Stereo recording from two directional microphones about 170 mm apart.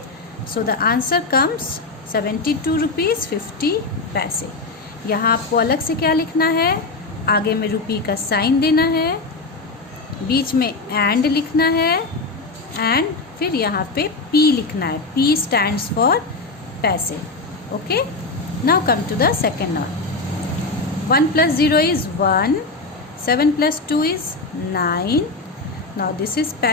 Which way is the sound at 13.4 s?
65° left (ahead or behind).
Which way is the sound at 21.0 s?
65° left (ahead or behind).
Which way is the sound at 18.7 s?
65° left (ahead or behind).